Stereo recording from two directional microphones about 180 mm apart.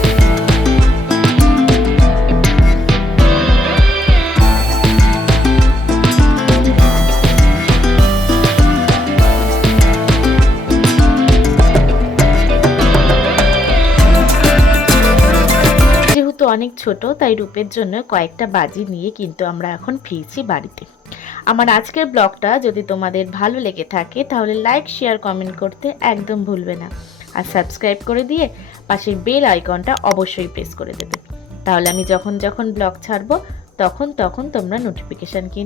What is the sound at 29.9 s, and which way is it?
Speech, centre (ahead or behind).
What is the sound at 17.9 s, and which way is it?
Speech, 45° left (ahead or behind).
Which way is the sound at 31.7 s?
45° left (ahead or behind).